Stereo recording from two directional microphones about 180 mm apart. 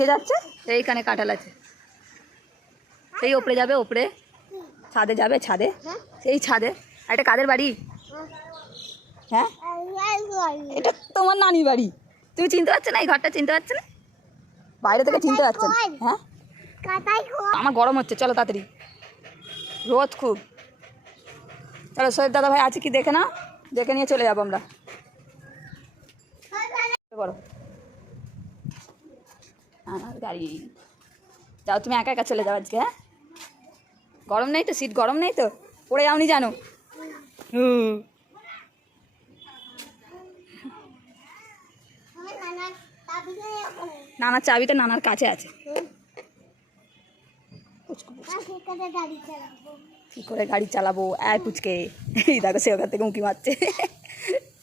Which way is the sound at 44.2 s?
15° left (ahead or behind).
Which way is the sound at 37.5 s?
5° left (ahead or behind).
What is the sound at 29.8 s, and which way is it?
A woman's voice, 5° left (ahead or behind).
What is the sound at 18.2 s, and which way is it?
Speech, centre (ahead or behind).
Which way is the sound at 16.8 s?
Centre (ahead or behind).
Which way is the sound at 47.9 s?
25° left (ahead or behind).